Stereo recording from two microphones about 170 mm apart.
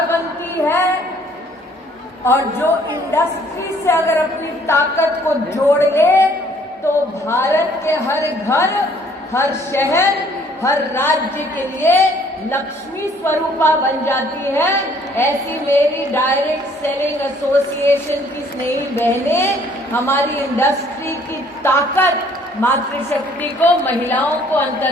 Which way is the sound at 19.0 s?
15° left (ahead or behind).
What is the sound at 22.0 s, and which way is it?
A woman's voice, 10° left (ahead or behind).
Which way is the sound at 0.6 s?
15° left (ahead or behind).